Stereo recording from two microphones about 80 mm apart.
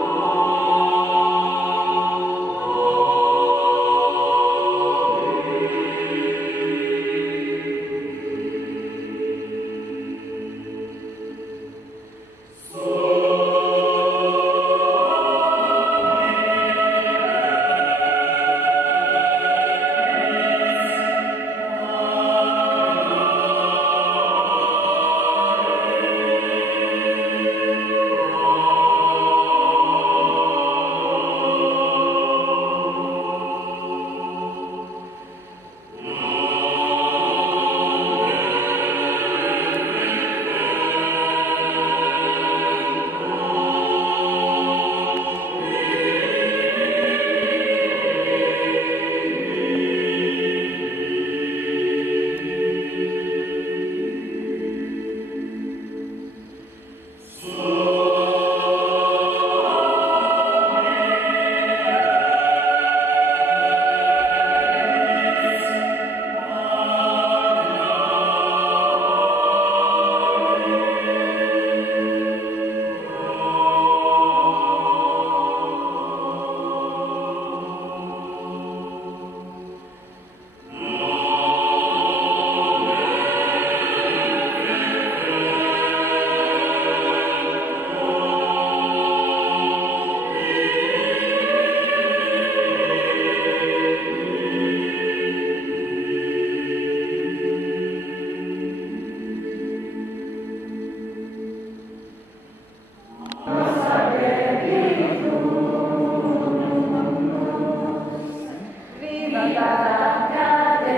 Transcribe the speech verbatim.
Viva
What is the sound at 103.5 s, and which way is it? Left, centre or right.
Choir, right.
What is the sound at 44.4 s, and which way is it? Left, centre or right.
Music, right.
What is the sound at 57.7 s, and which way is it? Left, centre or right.
Music, right.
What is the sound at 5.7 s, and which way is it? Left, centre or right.
Music, right.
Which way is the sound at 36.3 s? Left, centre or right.
Right.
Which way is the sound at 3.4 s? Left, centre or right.
Right.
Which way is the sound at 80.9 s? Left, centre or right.
Right.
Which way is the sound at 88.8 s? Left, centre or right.
Right.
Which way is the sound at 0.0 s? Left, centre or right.
Left.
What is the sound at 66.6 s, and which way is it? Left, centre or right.
Music, right.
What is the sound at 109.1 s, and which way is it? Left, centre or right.
A capella, right.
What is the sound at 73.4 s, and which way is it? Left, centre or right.
Music, right.